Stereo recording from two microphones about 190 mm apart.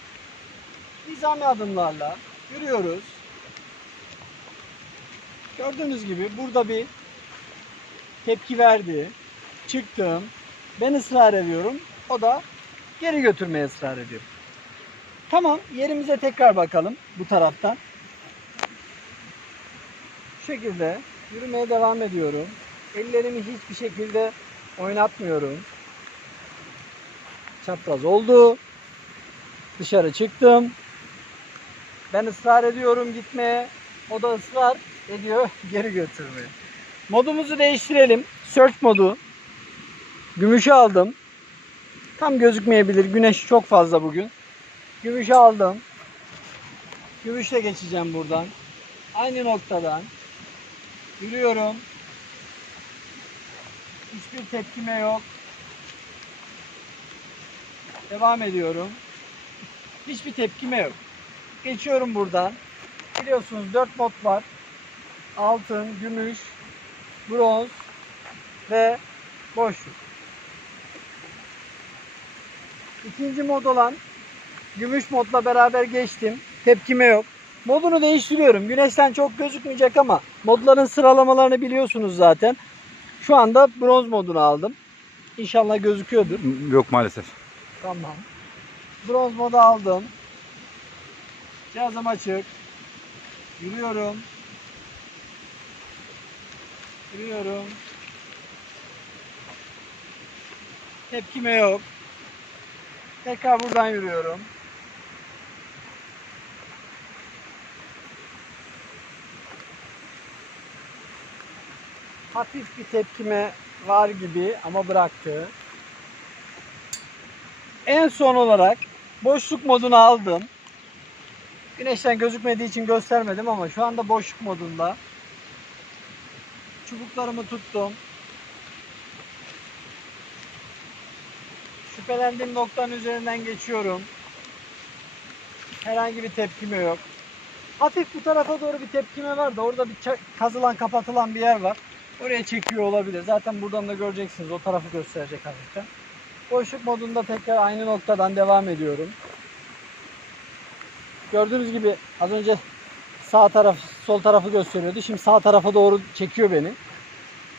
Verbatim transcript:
nizami adımlarla yürüyoruz. Gördüğünüz gibi burada bir tepki verdi. Çıktım. Ben ısrar ediyorum. O da geri götürmeye ısrar ediyor. Tamam. Yerimize tekrar bakalım bu taraftan. Bu şekilde yürümeye devam ediyorum. Ellerimi hiçbir şekilde oynatmıyorum. Çapraz oldu. Dışarı çıktım. Ben ısrar ediyorum gitmeye. O da ısrar ediyor geri götürmeye. Modumuzu değiştirelim. Surf modu. Gümüşü aldım. Tam gözükmeyebilir. Güneş çok fazla bugün. Gümüşü aldım. Gümüşle geçeceğim buradan. Aynı noktadan yürüyorum. Hiçbir tepkime yok. Devam ediyorum. Hiçbir tepkime yok. Geçiyorum buradan. Biliyorsunuz dört mod var. Altın, gümüş, bronz ve boşluk. İkinci mod olan gümüş modla beraber geçtim. Tepkime yok. Modunu değiştiriyorum. Güneşten çok gözükmeyecek ama modların sıralamalarını biliyorsunuz zaten. Şu anda bronz modunu aldım. İnşallah gözüküyordur. Yok maalesef. Tamam. Bronz modu aldım. Cihazım açık. Yürüyorum. Yürüyorum. Tepkime yok. Tekrar buradan yürüyorum. Hafif bir tepkime var gibi ama bıraktı. En son olarak boşluk modunu aldım. Güneşten gözükmediği için göstermedim ama şu anda boşluk modunda. Çubuklarımı tuttum. Şüphelendiğim noktanın üzerinden geçiyorum. Herhangi bir tepkime yok. Hafif bu tarafa doğru bir tepkime var da orada bir kazılan, kapatılan bir yer var. Oraya çekiyor olabilir. Zaten buradan da göreceksiniz. O tarafı gösterecek hafiften. Boşluk modunda tekrar aynı noktadan devam ediyorum. Gördüğünüz gibi az önce sağ taraf, sol tarafı gösteriyordu. Şimdi sağ tarafa doğru çekiyor beni.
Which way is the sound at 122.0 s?
10° right (ahead or behind).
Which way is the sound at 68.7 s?
10° right (ahead or behind).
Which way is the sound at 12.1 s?
15° left (ahead or behind).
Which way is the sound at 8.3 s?
30° left (ahead or behind).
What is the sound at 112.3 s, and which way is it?
Speech, 15° right (ahead or behind).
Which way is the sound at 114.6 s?
30° right (ahead or behind).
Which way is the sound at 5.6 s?
20° left (ahead or behind).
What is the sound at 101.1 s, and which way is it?
Speech, 10° left (ahead or behind).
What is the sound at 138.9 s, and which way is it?
Speech, centre (ahead or behind).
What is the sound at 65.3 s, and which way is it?
Speech, 20° right (ahead or behind).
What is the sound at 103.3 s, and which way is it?
Speech, centre (ahead or behind).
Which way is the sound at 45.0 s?
5° right (ahead or behind).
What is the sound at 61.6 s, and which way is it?
Speech, 10° right (ahead or behind).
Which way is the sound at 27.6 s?
20° right (ahead or behind).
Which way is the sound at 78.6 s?
15° left (ahead or behind).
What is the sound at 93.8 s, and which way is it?
Speech, 20° left (ahead or behind).